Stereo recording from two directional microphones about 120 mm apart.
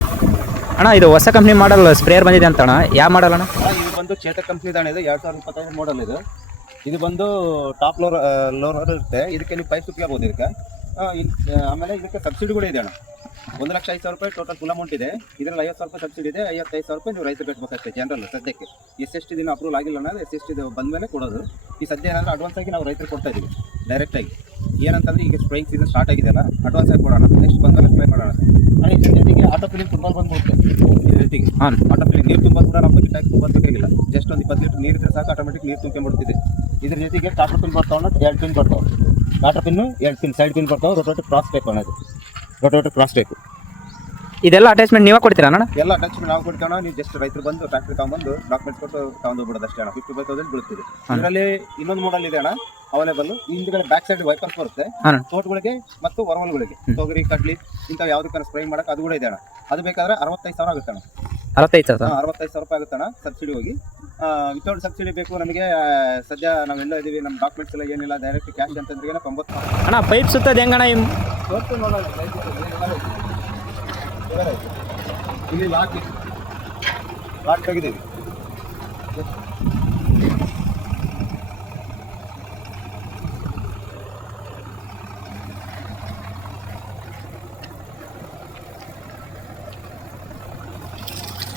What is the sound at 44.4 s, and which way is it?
Speech, 15° left (ahead or behind).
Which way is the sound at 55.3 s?
45° left (ahead or behind).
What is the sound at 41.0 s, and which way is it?
Speech, 55° left (ahead or behind).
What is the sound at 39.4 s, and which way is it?
Speech, 65° left (ahead or behind).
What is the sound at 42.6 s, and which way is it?
Speech, 90° left.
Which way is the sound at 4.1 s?
45° left (ahead or behind).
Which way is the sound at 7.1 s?
55° left (ahead or behind).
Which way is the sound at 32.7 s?
40° left (ahead or behind).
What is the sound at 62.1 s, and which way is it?
Speech, 40° left (ahead or behind).